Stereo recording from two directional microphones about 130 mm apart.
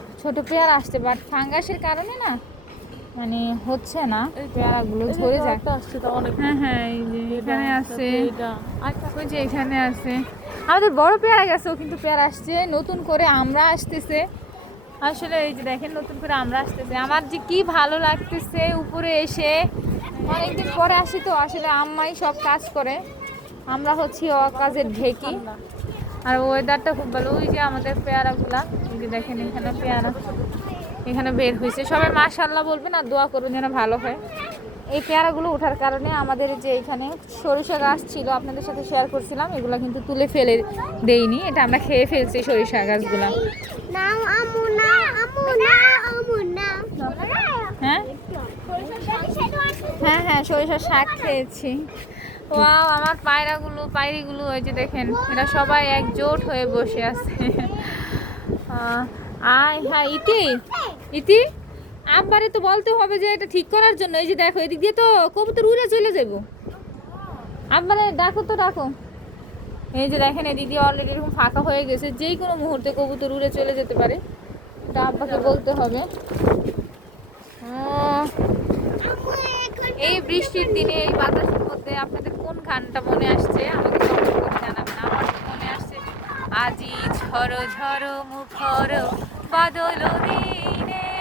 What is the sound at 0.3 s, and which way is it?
A woman's voice, 35° left (ahead or behind).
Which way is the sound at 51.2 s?
80° left.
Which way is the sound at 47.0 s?
25° left (ahead or behind).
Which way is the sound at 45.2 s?
30° left (ahead or behind).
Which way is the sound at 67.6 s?
50° left (ahead or behind).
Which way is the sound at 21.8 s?
70° left (ahead or behind).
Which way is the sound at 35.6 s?
20° left (ahead or behind).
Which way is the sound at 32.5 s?
40° left (ahead or behind).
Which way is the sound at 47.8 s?
50° left (ahead or behind).